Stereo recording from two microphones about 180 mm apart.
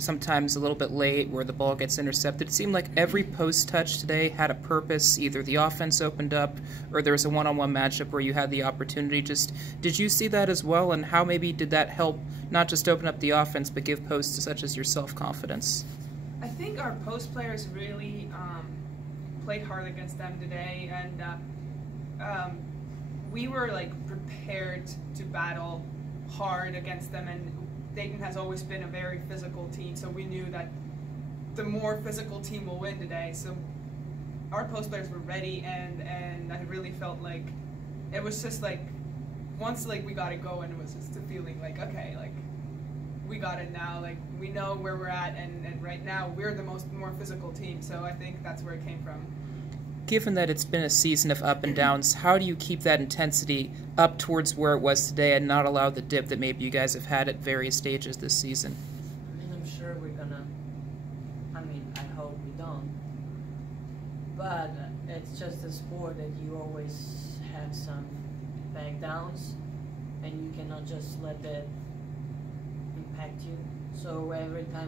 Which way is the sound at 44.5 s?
Centre (ahead or behind).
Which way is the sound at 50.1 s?
20° right (ahead or behind).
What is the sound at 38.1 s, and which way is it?
Speech, centre (ahead or behind).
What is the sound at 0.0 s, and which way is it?
Speech, 15° right (ahead or behind).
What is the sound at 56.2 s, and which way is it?
Speech, 20° right (ahead or behind).